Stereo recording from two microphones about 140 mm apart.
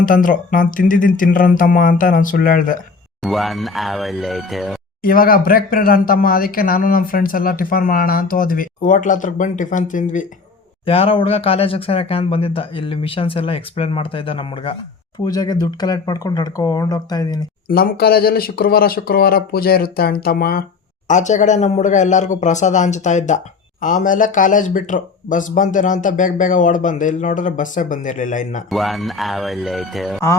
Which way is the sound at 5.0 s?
90° left.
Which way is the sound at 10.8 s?
45° left (ahead or behind).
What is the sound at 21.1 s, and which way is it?
Speech, 60° left (ahead or behind).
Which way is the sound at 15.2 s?
30° left (ahead or behind).